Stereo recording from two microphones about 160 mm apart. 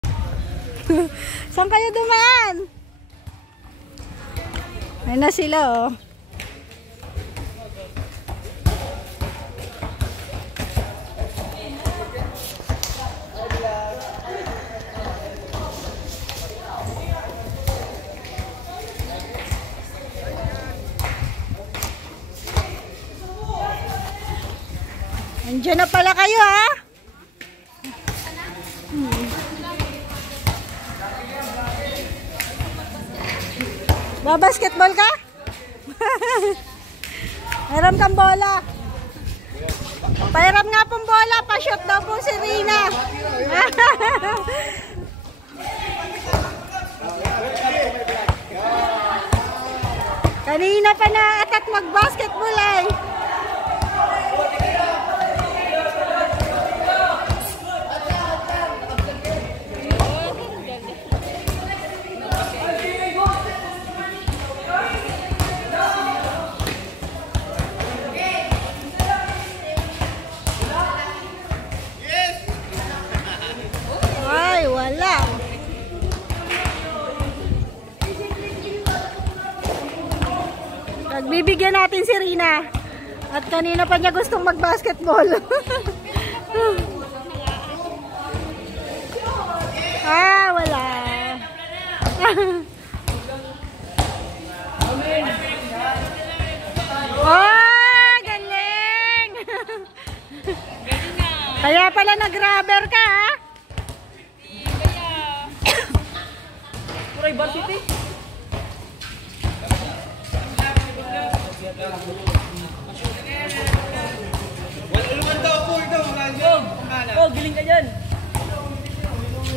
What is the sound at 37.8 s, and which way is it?
Speech, 20° left (ahead or behind).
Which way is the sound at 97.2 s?
10° left (ahead or behind).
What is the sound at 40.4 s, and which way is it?
Speech, 5° left (ahead or behind).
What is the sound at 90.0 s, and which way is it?
Speech, 10° left (ahead or behind).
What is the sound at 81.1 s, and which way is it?
A woman's voice, 10° left (ahead or behind).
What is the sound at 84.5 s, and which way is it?
Speech, 20° left (ahead or behind).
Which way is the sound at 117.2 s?
35° right (ahead or behind).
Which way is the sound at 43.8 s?
10° left (ahead or behind).